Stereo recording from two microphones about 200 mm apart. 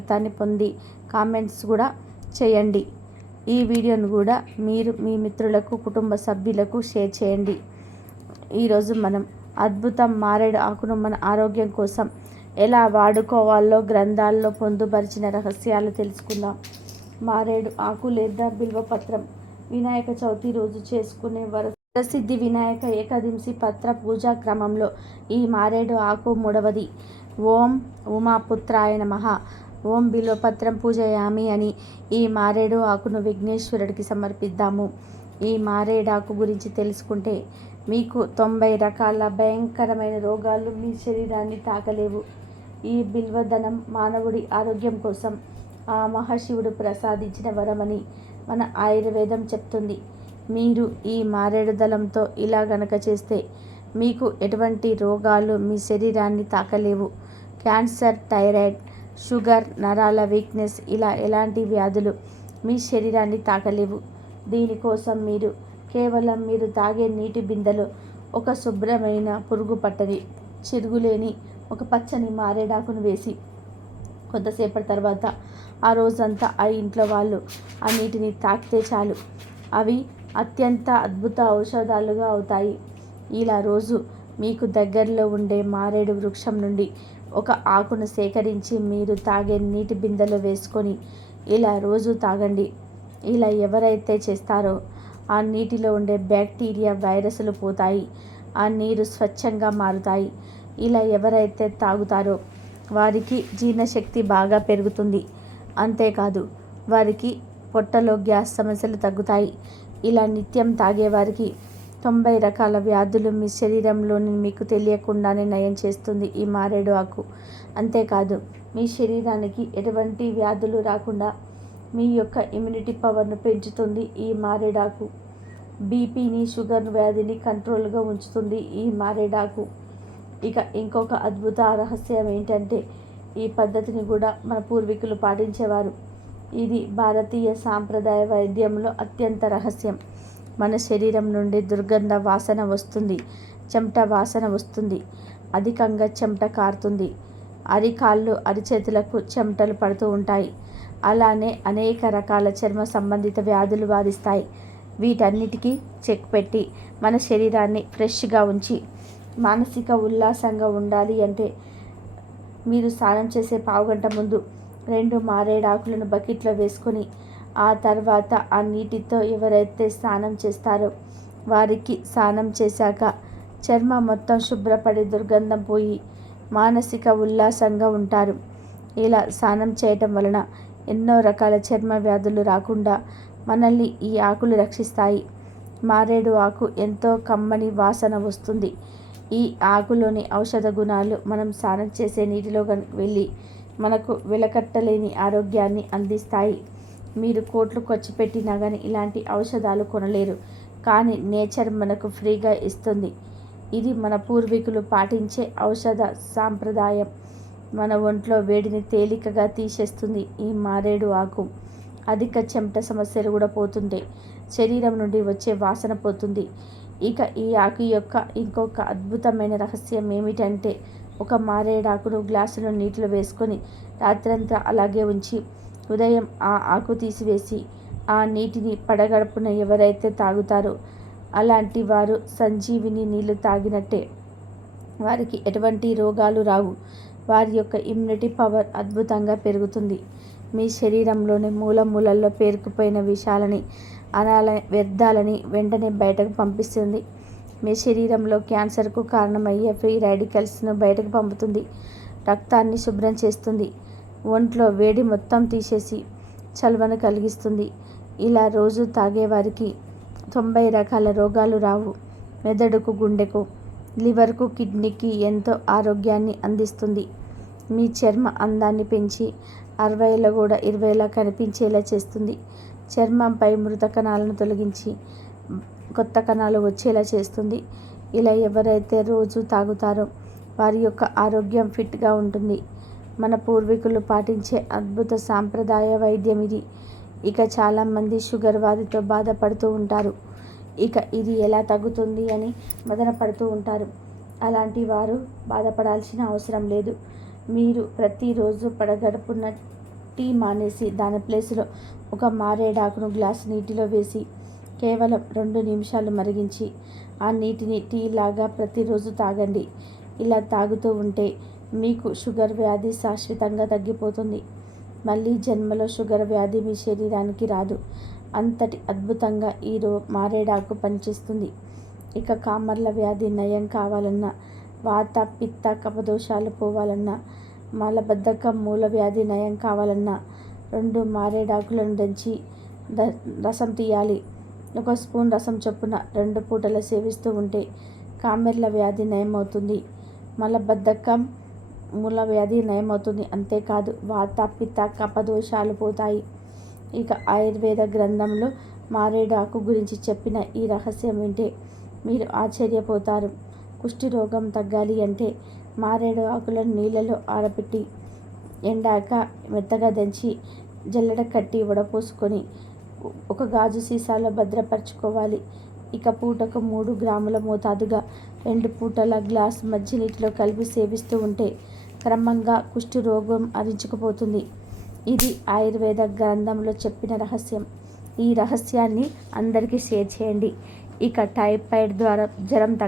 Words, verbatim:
దాన్ని పొంది కామెంట్స్ కూడా చేయండి. ఈ వీడియోను కూడా మీరు మీ మిత్రులకు కుటుంబ సభ్యులకు షేర్ చేయండి. ఈరోజు మనం అద్భుతం మారేడు ఆకును మన ఆరోగ్యం కోసం ఎలా వాడుకోవాలో గ్రంథాల్లో పొందుపరిచిన రహస్యాలు తెలుసుకుందాం. మారేడు ఆకు లేదా బిల్వపత్రం వినాయక చవితి రోజు చేసుకునే వర ప్రసిద్ధి వినాయక ఏకాదశి పత్ర పూజా క్రమంలో ఈ మారేడు ఆకు మూడవది. ఓం ఉమాపుత్రాయ నమః, ఓం బిల్వపత్రం పూజయామి అని ఈ మారేడు ఆకును విఘ్నేశ్వరుడికి సమర్పిద్దాము. ఈ మారేడు ఆకు గురించి తెలుసుకుంటే మీకు తొంభై రకాల భయంకరమైన రోగాలు మీ శరీరాన్ని తాకలేవు. ఈ బిల్వదనం మానవుడి ఆరోగ్యం కోసం ఆ మహాశివుడు ప్రసాదించిన వరమని మన ఆయుర్వేదం చెప్తుంది. మీరు ఈ మారేడు దళంతో ఇలా గనక చేస్తే మీకు ఎటువంటి రోగాలు మీ శరీరాన్ని తాకలేవు. క్యాన్సర్, థైరాయిడ్, షుగర్, నరాల వీక్నెస్ ఇలా ఎలాంటి వ్యాధులు మీ శరీరాన్ని తాకలేవు. దీనికోసం మీరు కేవలం మీరు తాగే నీటి బిందెలో ఒక శుభ్రమైన పురుగు పట్టని చిరుగులేని ఒక పచ్చని మారేడాకును వేసి కొంతసేపటి తర్వాత ఆ రోజంతా ఆ ఇంట్లో వాళ్ళు ఆ నీటిని తాకితే చాలు, అవి అత్యంత అద్భుత ఔషధాలుగా అవుతాయి. ఇలా రోజు మీకు దగ్గరలో ఉండే మారేడు వృక్షం నుండి ఒక ఆకును సేకరించి మీరు తాగే నీటి బిందెలో వేసుకొని ఇలా రోజు తాగండి. ఇలా ఎవరైతే చేస్తారో ఆ నీటిలో ఉండే బ్యాక్టీరియా, వైరస్లు పోతాయి. ఆ నీరు స్వచ్ఛంగా మారుతాయి. ఇలా ఎవరైతే తాగుతారో వారికి జీర్ణశక్తి బాగా పెరుగుతుంది. అంతేకాదు వారికి పొట్టలో గ్యాస్ సమస్యలు తగ్గుతాయి. ఇలా నిత్యం తాగేవారికి తొంభై రకాల వ్యాధులు మీ శరీరంలోని మీకు తెలియకుండానే నయం చేస్తుంది ఈ మారేడు ఆకు. అంతేకాదు మీ శరీరానికి ఎటువంటి వ్యాధులు రాకుండా మీ యొక్క ఇమ్యూనిటీ పవర్ను పెంచుతుంది ఈ మారేడాకు. బీపీని, షుగర్ వ్యాధిని కంట్రోల్గా ఉంచుతుంది ఈ మారేడాకు. ఇక ఇంకొక అద్భుత రహస్యం ఏంటంటే ఈ పద్ధతిని కూడా మన పూర్వీకులు పాటించేవారు. ఇది భారతీయ సాంప్రదాయ వైద్యంలో అత్యంత రహస్యం. మన శరీరం నుండి దుర్గంధ వాసన వస్తుంది, చెమట వాసన వస్తుంది, అధికంగా చెమట కారుతుంది, అరికాళ్ళు అరిచేతులకు చెమటలు పడుతూ ఉంటాయి. అలానే అనేక రకాల చర్మ సంబంధిత వ్యాధులు బాధిస్తాయి. వీటన్నిటికీ చెక్ పెట్టి మన శరీరాన్ని ఫ్రెష్గా ఉంచి మానసిక ఉల్లాసంగా ఉండాలి అంటే మీరు స్నానం చేసే పావుగంట ముందు రెండు మారేడాకులను బకెట్లో వేసుకొని ఆ తర్వాత ఆ నీటితో ఎవరైతే స్నానం చేస్తారో వారికి స్నానం చేశాక చర్మం మొత్తం శుభ్రపడి దుర్గంధం పోయి మానసిక ఉల్లాసంగా ఉంటారు. ఇలా స్నానం చేయటం వలన ఎన్నో రకాల చర్మ వ్యాధులు రాకుండా మనల్ని ఈ ఆకులు రక్షిస్తాయి. మారేడు ఆకు ఎంతో కమ్మని వాసన వస్తుంది. ఈ ఆకులోని ఔషధ గుణాలు మనం స్నానం చేసే నీటిలో వెళ్ళి మనకు వెలకట్టలేని ఆరోగ్యాన్ని అందిస్తాయి. మీరు కోట్లు ఖర్చు పెట్టినా కానీ ఇలాంటి ఔషధాలు కొనలేరు, కానీ నేచర్ మనకు ఫ్రీగా ఇస్తుంది. ఇది మన పూర్వీకులు పాటించే ఔషధ సాంప్రదాయం. మన ఒంట్లో వేడిని తేలికగా తీసేస్తుంది ఈ మారేడు ఆకు. అధిక చెమట సమస్యలు కూడా పోతుంటాయి. శరీరం నుండి వచ్చే వాసన పోతుంది. ఇక ఈ ఆకు యొక్క ఇంకొక అద్భుతమైన రహస్యం ఏమిటంటే, ఒక మారేడాకును గ్లాసులో నీటిలో వేసుకొని రాత్రంతా అలాగే ఉంచి ఉదయం ఆ ఆకు తీసివేసి ఆ నీటిని పడగడుపున ఎవరైతే తాగుతారో అలాంటి వారు సంజీవిని నీళ్లు తాగినట్టే. వారికి ఎటువంటి రోగాలు రావు. వారి యొక్క ఇమ్యూనిటీ పవర్ అద్భుతంగా పెరుగుతుంది. మీ శరీరంలోని మూల మూలల్లో పేరుకుపోయిన విషాలని, అనాల వ్యర్థాలని వెంటనే బయటకు పంపిస్తుంది. మీ శరీరంలో క్యాన్సర్కు కారణమయ్యే ఫ్రీ రాడికల్స్ను బయటకు పంపుతుంది. రక్తాన్ని శుభ్రం చేస్తుంది. ఒంట్లో వేడి మొత్తం తీసేసి చలువను కలిగిస్తుంది. ఇలా రోజు తాగేవారికి తొంభై రకాల రోగాలు రావు. మెదడుకు, గుండెకు, లివర్కు, కిడ్నీకి ఎంతో ఆరోగ్యాన్ని అందిస్తుంది. మీ చర్మ అందాన్ని పెంచి అరవైలో కూడా ఇరవైలా కనిపించేలా చేస్తుంది. చర్మంపై మృత కణాలను తొలగించి కొత్త కణాలు వచ్చేలా చేస్తుంది. ఇలా ఎవరైతే రోజు తాగుతారో వారి యొక్క ఆరోగ్యం ఫిట్గా ఉంటుంది. మన పూర్వీకులు పాటించే అద్భుత సాంప్రదాయ వైద్యం ఇది. ఇక చాలామంది షుగర్ వ్యాధితో బాధపడుతూ ఉంటారు. ఇక ఇది ఎలా తగ్గుతుంది అని మదన పడుతూ ఉంటారు. అలాంటి వారు బాధపడాల్సిన అవసరం లేదు. మీరు ప్రతిరోజు పడగడుపున టీ మానేసి దాని ప్లేస్లో ఒక మారేడాకును గ్లాసు నీటిలో వేసి కేవలం రెండు నిమిషాలు మరిగించి ఆ నీటిని టీ లాగా ప్రతిరోజు తాగండి. ఇలా తాగుతూ ఉంటే మీకు షుగర్ వ్యాధి శాశ్వతంగా తగ్గిపోతుంది. మళ్ళీ జన్మలో షుగర్ వ్యాధి మీ శరీరానికి రాదు. అంతటి అద్భుతంగా ఈ రో మారేడాకు పనిచేస్తుంది. ఇక కామర్ల వ్యాధి నయం కావాలన్నా, వాత పిత్త కఫదోషాలు పోవాలన్నా, మలబద్ధకం మూల వ్యాధి నయం కావాలన్నా రెండు మారేడాకులను దంచి ద రసం తీయాలి. ఒక స్పూన్ రసం చొప్పున రెండు పూటల సేవిస్తూ ఉంటే కామెర్ల వ్యాధి నయమవుతుంది. మలబద్ధకం మూల వ్యాధి నయమవుతుంది. అంతేకాదు వాత పిత్త కఫదోషాలు పోతాయి. ఇక ఆయుర్వేద గ్రంథంలో మారేడాకు గురించి చెప్పిన ఈ రహస్యం వింటే మీరు ఆశ్చర్యపోతారు. కుష్టి రోగం తగ్గాలి అంటే మారేడు ఆకులను నీళ్ళలో ఆరబెట్టి ఎండాక మెత్తగా దంచి జల్లెడ కట్టి వడపోసుకొని ఒక గాజు సీసాలో భద్రపరచుకోవాలి. ఇక పూటకు మూడు గ్రాముల మోతాదుగా రెండు పూటల గ్లాసు మంచినీటిలో కలిపి సేవిస్తూ ఉంటే క్రమంగా కుష్టి రోగం అరించుకుపోతుంది. ఇది ఆయుర్వేద గ్రంథంలో చెప్పిన రహస్యం. ఈ రహస్యాన్ని అందరికీ షేర్ చేయండి. ఇక టైఫాయిడ్ ద్వారా జ్వరం తగ్గ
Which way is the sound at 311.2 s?
20° right (ahead or behind).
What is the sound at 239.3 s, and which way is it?
A woman's voice, 20° right (ahead or behind).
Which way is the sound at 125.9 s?
20° right (ahead or behind).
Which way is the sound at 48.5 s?
25° right (ahead or behind).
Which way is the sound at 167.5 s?
25° right (ahead or behind).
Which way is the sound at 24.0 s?
25° right (ahead or behind).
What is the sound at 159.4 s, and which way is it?
A woman's voice, 25° right (ahead or behind).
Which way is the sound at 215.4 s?
20° right (ahead or behind).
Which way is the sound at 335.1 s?
25° right (ahead or behind).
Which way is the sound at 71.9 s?
25° right (ahead or behind).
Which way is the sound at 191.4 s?
15° right (ahead or behind).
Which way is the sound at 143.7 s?
15° right (ahead or behind).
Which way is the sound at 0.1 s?
15° right (ahead or behind).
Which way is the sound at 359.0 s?
20° right (ahead or behind).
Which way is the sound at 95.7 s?
20° right (ahead or behind).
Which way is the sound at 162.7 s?
25° right (ahead or behind).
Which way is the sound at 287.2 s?
15° right (ahead or behind).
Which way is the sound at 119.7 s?
25° right (ahead or behind).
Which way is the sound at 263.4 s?
15° right (ahead or behind).